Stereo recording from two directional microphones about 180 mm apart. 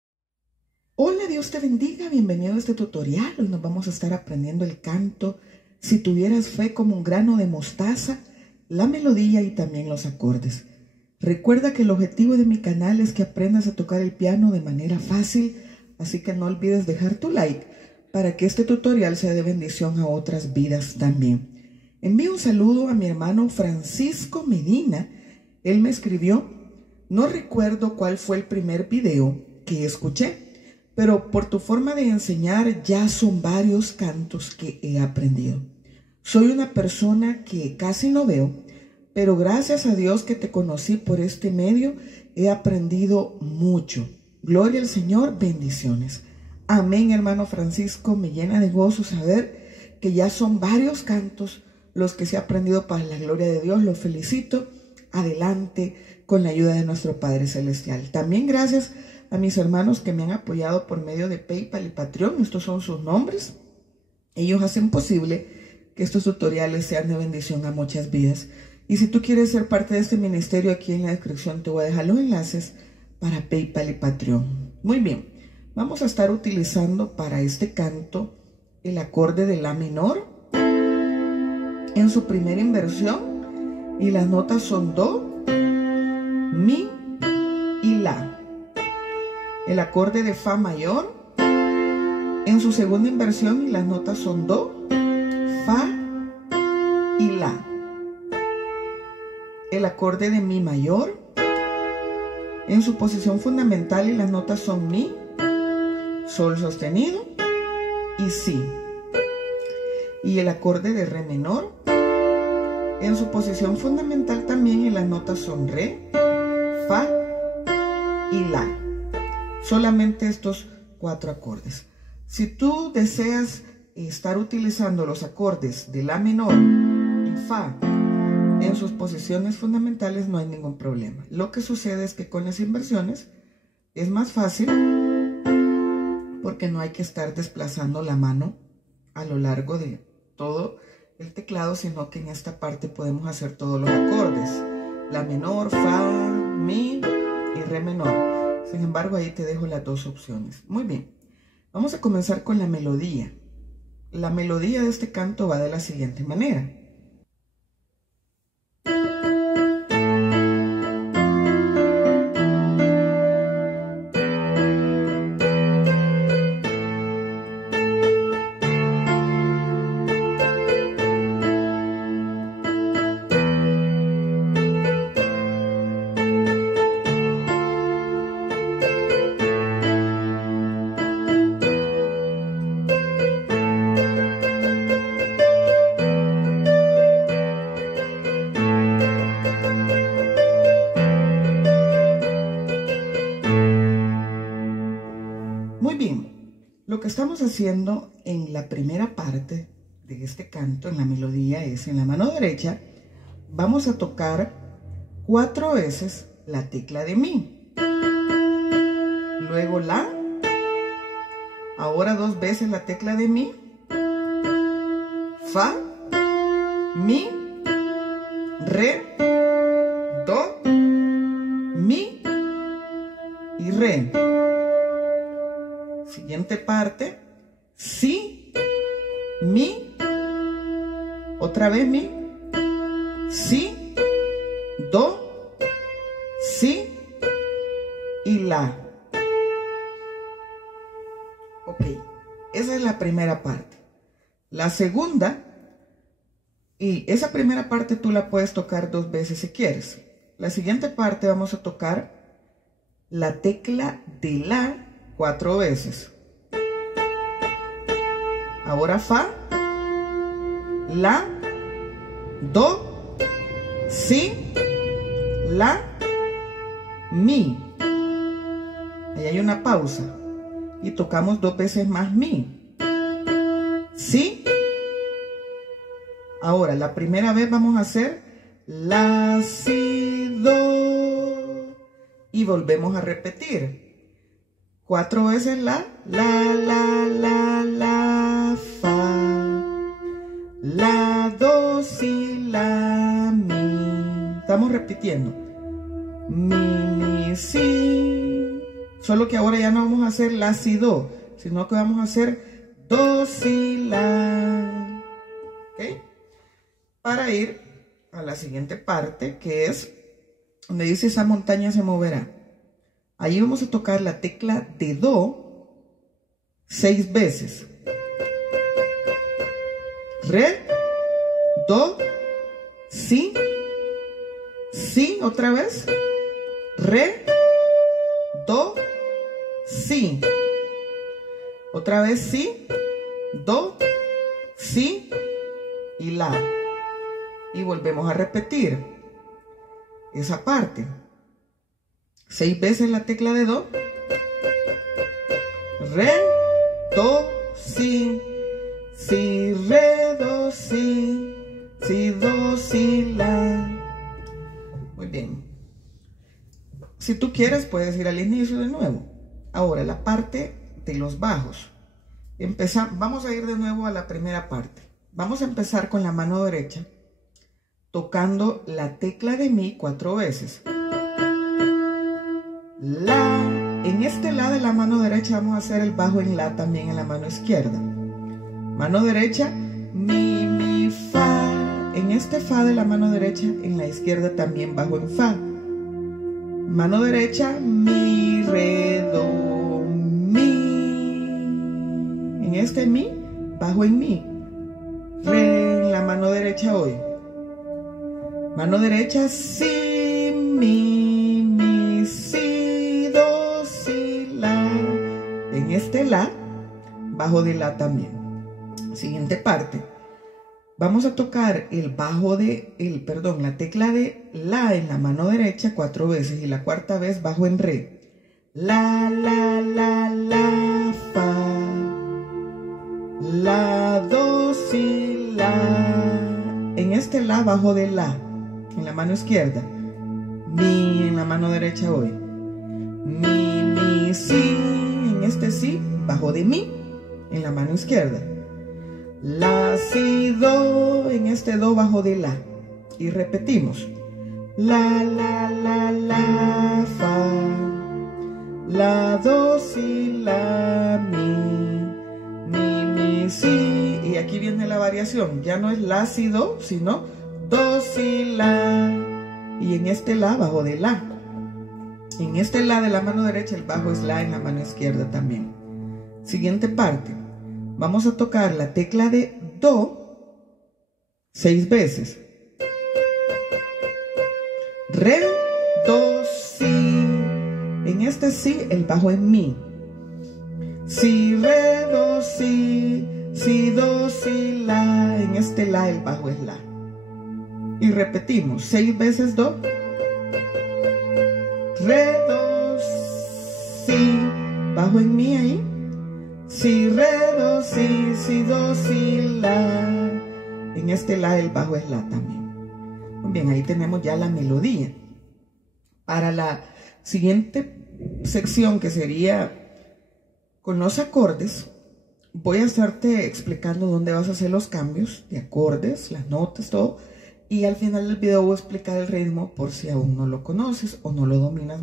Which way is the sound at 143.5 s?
15° left (ahead or behind).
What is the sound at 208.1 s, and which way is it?
Music, 20° left (ahead or behind).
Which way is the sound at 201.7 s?
15° left (ahead or behind).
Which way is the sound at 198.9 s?
15° left (ahead or behind).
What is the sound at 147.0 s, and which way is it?
Keyboard, 15° left (ahead or behind).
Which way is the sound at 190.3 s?
15° left (ahead or behind).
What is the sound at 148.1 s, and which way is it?
Speech, 20° left (ahead or behind).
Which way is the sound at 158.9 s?
20° left (ahead or behind).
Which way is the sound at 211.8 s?
15° left (ahead or behind).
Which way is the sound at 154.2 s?
15° left (ahead or behind).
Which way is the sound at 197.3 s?
15° left (ahead or behind).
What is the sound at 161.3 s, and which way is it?
Music, 20° left (ahead or behind).